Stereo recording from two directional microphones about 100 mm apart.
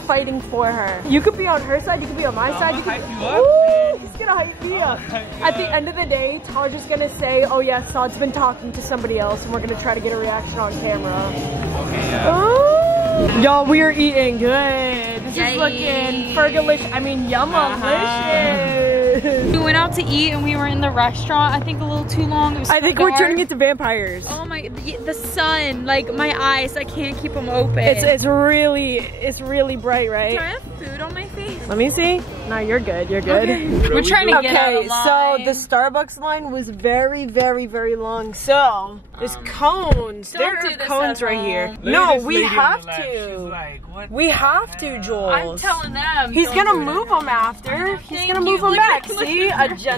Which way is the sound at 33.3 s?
20° right (ahead or behind).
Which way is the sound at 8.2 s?
45° right (ahead or behind).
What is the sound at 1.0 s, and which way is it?
Speech, 20° right (ahead or behind).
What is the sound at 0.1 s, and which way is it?
Speech, 30° right (ahead or behind).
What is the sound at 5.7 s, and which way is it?
Speech, 30° right (ahead or behind).